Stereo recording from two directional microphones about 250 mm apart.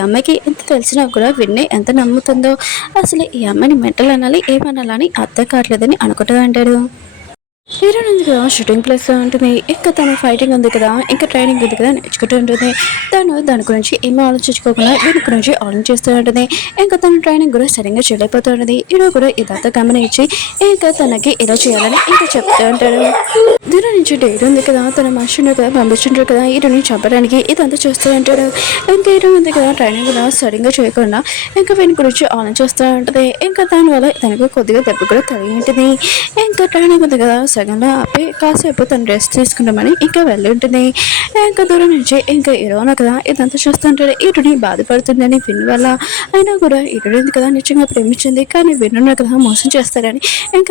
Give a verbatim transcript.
అమ్మాయికి ఎంత తెలిసినా కూడా విన్నే ఎంత నమ్ముతుందో, అసలు ఈ అమ్మాయిని మెంటల్ అనాలి ఏమనాలని అర్థం కావట్లేదని అనుకుంటూ అంటాడు. హీరోయిన్ ఉంది కదా షూటింగ్ ప్లేస్ ఉంటుంది, ఇంకా తన ఫైటింగ్ ఉంది కదా, ఇంకా ట్రైనింగ్ ఉంది కదా నేర్చుకుంటూ ఉంటుంది. తను దాని గురించి ఏమీ ఆలోచించుకోకుండా దీని గురించి ఆలోచిస్తూ ఉంటుంది. ఇంకా తన ట్రైనింగ్ కూడా సరిగ్గా చేయలేకపోతూ ఉంటుంది. హీరో కూడా ఇదంతా గమనించి ఇంకా తనకి ఇలా చేయాలని ఇంకా చెప్తూ ఉంటాడు. దీని నుంచి డేట్ ఉంది కదా, తన మనుషులు కదా పంపిస్తుంటారు కదా హీరోని చంపడానికి, ఇదంతా చూస్తూ ఉంటాడు. ఇంకా హీరో ఉంది కదా ట్రైనింగ్ కూడా సరిగ్గా చేయకుండా ఇంకా వీని గురించి ఆలోచిస్తూ ఉంటుంది. ఇంకా దానివల్ల తనకు కొద్దిగా దెబ్బ కూడా కలిగి ఉంటుంది. ఇంకా ట్రైనింగ్ ఉంది కదా సగంలో ఆపి కాసేపు తను రెస్ట్ తీసుకుంటామని ఇంకా వెళ్ళి ఉంటుంది. ఇంకా దూరం నుంచి ఇంకా హీరోనా కదా ఇదంతా చూస్తుంటాడు. ఇటుని బాధపడుతుందని విన్ వల్ల అయినా కూడా ఇటు కదా నిజంగా ప్రేమించింది, కానీ విన్నున్న కదా మోసం చేస్తారని ఇంకా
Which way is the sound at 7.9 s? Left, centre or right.
Left.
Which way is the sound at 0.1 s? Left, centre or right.
Left.